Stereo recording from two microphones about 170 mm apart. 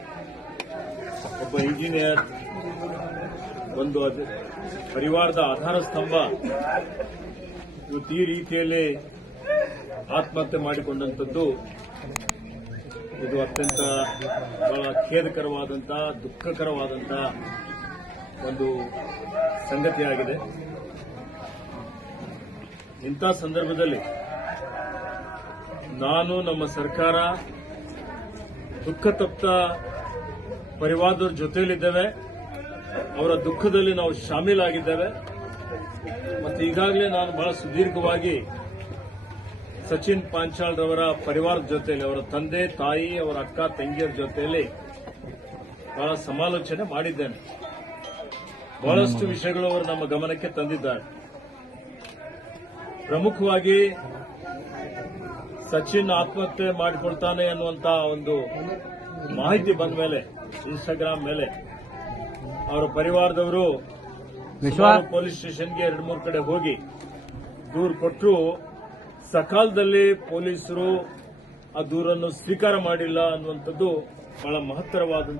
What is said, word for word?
ಒಬ್ಬ ಇಂಜಿನಿಯರ್, ಒಂದು ಪರಿವಾರದ ಆಧಾರ ಸ್ತಂಭ ಇವತ್ತು ಈ ರೀತಿಯಲ್ಲಿ ಆತ್ಮಹತ್ಯೆ ಮಾಡಿಕೊಂಡಂಥದ್ದು ಇದು ಅತ್ಯಂತ ಬಹಳ ಖೇದಕರವಾದಂಥ, ದುಃಖಕರವಾದಂಥ ಒಂದು ಸಂಗತಿಯಾಗಿದೆ. ಇಂಥ ಸಂದರ್ಭದಲ್ಲಿ ನಾನು, ನಮ್ಮ ಸರ್ಕಾರ ದುಃಖ ತಪ್ತ ಪರಿವಾರದವ್ರ ಜೊತೆಯಲ್ಲಿದ್ದೇವೆ. ಅವರ ದುಃಖದಲ್ಲಿ ನಾವು ಶಾಮೀಲಾಗಿದ್ದೇವೆ. ಮತ್ತು ಈಗಾಗಲೇ ನಾನು ಬಹಳ ಸುದೀರ್ಘವಾಗಿ ಸಚಿನ್ ಪಾಂಚಾಲ್ ರವರ ಪರಿವಾರದ ಜೊತೆಯಲ್ಲಿ, ಅವರ ತಂದೆ, ತಾಯಿ, ಅವರ ಅಕ್ಕ, ತಂಗಿಯರ ಜೊತೆಯಲ್ಲಿ ಬಹಳ ಸಮಾಲೋಚನೆ ಮಾಡಿದ್ದೇನೆ. ಬಹಳಷ್ಟು ವಿಷಯಗಳು ಅವರು ನಮ್ಮ ಗಮನಕ್ಕೆ ತಂದಿದ್ದಾರೆ. ಪ್ರಮುಖವಾಗಿ ಸಚಿನ್ ಆತ್ಮಹತ್ಯೆ ಮಾಡಿಕೊಳ್ತಾನೆ ಅನ್ನುವಂತ ಒಂದು ಮಾಹಿತಿ ಬಂದ ಮೇಲೆ ಇನ್ಸ್ಟಾಗ್ರಾಮ್ ಮೇಲೆ ಅವರ ಪರಿವಾರದವರು ಪೊಲೀಸ್ ಸ್ಟೇಷನ್ಗೆ ಎರಡು ಮೂರು ಕಡೆ ಹೋಗಿ ದೂರು ಕೊಟ್ಟರು. ಸಕಾಲದಲ್ಲಿ ಪೊಲೀಸರು ಆ ದೂರನ್ನು ಸ್ವೀಕಾರ ಮಾಡಿಲ್ಲ ಅನ್ನುವಂಥದ್ದು ಬಹಳ ಮಹತ್ತರವಾದ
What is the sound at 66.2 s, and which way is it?
Speech, 10° left (ahead or behind).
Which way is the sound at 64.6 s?
5° left (ahead or behind).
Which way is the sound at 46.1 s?
5° left (ahead or behind).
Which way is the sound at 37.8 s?
10° left (ahead or behind).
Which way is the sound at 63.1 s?
10° left (ahead or behind).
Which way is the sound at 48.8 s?
5° left (ahead or behind).